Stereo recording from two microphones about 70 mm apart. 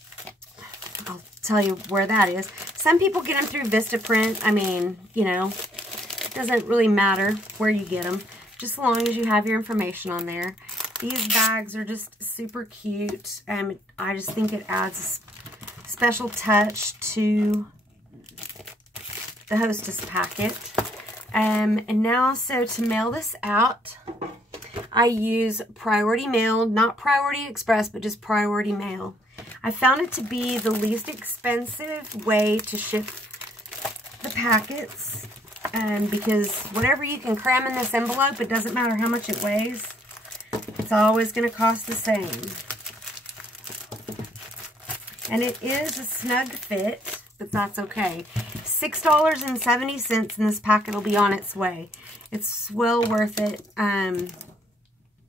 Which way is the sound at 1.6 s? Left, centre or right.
Centre.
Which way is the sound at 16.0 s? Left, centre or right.
Right.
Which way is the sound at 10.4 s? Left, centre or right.
Centre.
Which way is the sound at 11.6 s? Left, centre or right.
Right.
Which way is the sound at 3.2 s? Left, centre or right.
Right.